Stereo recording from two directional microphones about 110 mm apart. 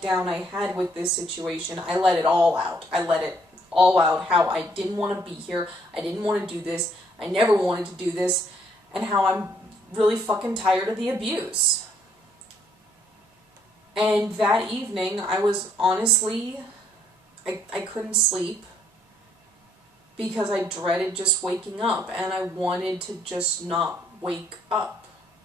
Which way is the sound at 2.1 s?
15° right (ahead or behind).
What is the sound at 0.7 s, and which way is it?
Speech, 20° right (ahead or behind).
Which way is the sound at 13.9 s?
Centre (ahead or behind).